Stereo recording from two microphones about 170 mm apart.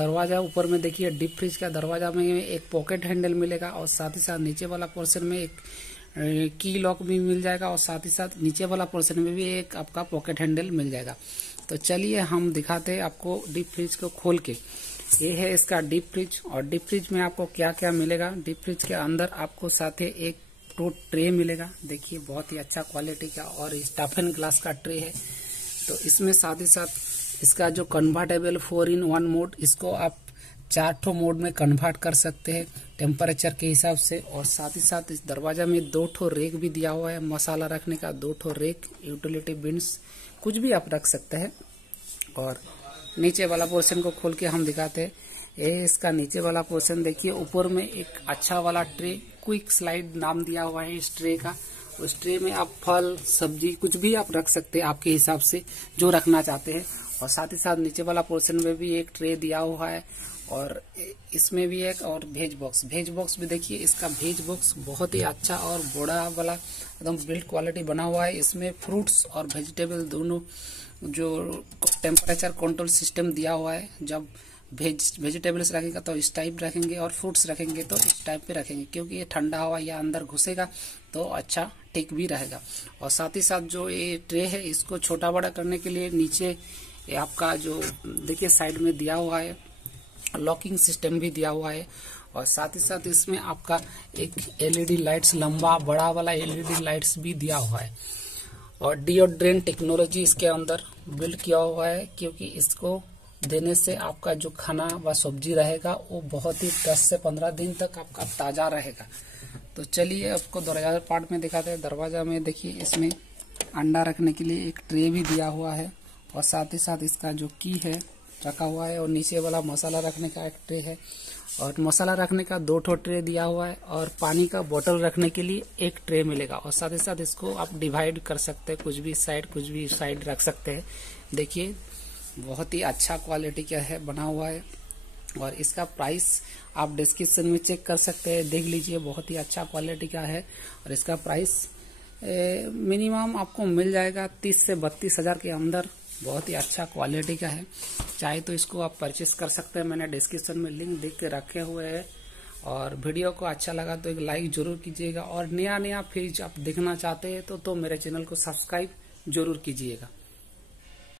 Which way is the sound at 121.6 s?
15° left (ahead or behind).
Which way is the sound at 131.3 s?
Centre (ahead or behind).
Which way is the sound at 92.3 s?
10° left (ahead or behind).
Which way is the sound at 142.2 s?
20° right (ahead or behind).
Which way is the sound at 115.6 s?
10° left (ahead or behind).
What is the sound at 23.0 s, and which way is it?
Speech, 15° left (ahead or behind).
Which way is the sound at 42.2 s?
15° left (ahead or behind).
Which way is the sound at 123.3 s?
30° left (ahead or behind).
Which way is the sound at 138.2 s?
10° left (ahead or behind).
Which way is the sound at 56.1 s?
Centre (ahead or behind).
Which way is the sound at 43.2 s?
5° left (ahead or behind).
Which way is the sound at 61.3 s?
5° left (ahead or behind).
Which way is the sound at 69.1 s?
Centre (ahead or behind).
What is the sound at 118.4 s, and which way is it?
Speech, 25° left (ahead or behind).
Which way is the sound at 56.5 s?
10° left (ahead or behind).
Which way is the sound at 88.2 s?
10° left (ahead or behind).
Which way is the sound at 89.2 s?
Centre (ahead or behind).